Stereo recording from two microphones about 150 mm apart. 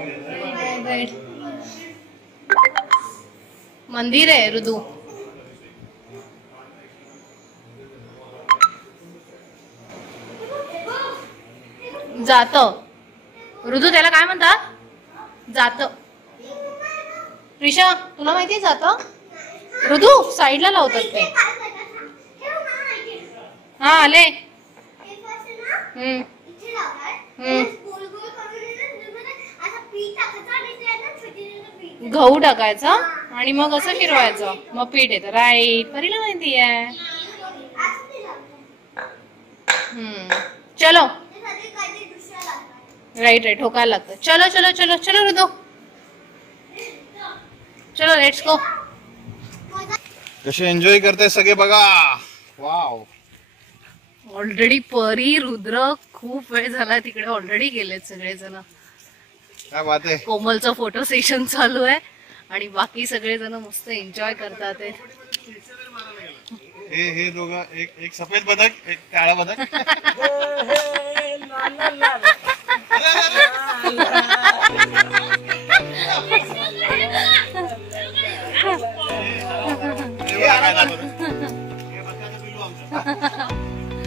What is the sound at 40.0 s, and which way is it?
Speech, 5° left (ahead or behind).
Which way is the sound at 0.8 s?
55° left (ahead or behind).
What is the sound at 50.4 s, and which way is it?
Speech, 70° left (ahead or behind).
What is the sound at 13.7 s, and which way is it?
A woman's voice, 15° left (ahead or behind).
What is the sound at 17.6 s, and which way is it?
A woman's voice, centre (ahead or behind).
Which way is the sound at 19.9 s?
10° left (ahead or behind).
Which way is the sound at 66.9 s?
90° left.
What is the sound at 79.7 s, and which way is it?
Music, 5° left (ahead or behind).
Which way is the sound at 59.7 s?
90° left.